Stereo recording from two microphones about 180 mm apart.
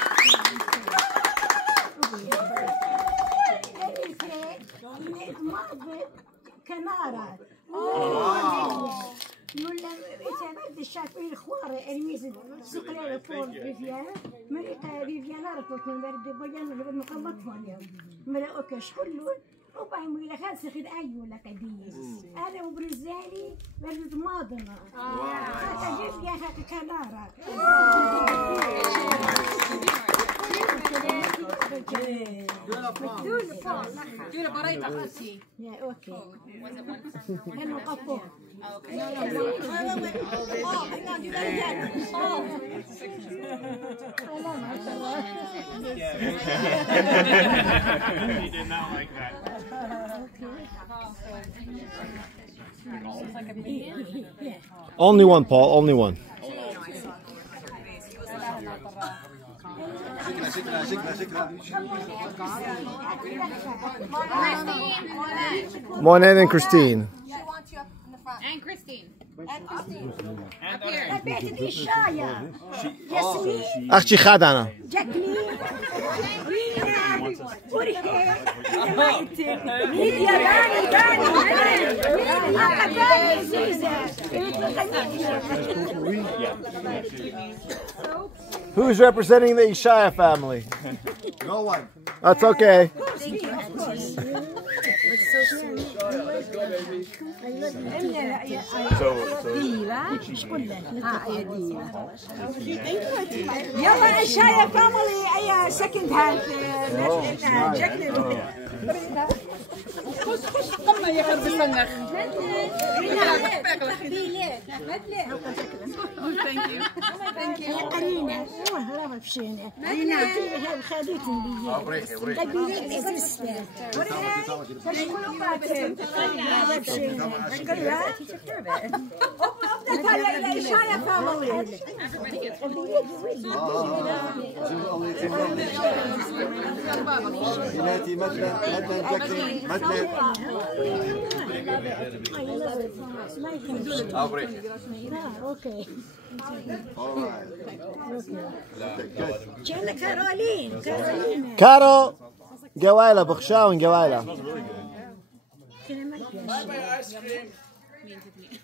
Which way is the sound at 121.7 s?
15° left (ahead or behind).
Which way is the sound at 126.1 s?
45° right (ahead or behind).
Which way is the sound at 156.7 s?
50° left (ahead or behind).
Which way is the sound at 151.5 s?
25° right (ahead or behind).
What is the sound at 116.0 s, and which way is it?
Speech, 15° right (ahead or behind).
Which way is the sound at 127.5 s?
15° left (ahead or behind).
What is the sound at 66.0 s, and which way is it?
Speech, 10° right (ahead or behind).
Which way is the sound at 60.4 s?
20° right (ahead or behind).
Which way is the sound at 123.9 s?
45° left (ahead or behind).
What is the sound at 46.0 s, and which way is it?
Speech, 50° left (ahead or behind).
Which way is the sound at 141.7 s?
30° right (ahead or behind).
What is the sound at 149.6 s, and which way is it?
A woman's voice, 40° right (ahead or behind).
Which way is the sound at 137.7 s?
35° left (ahead or behind).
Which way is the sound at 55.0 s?
35° right (ahead or behind).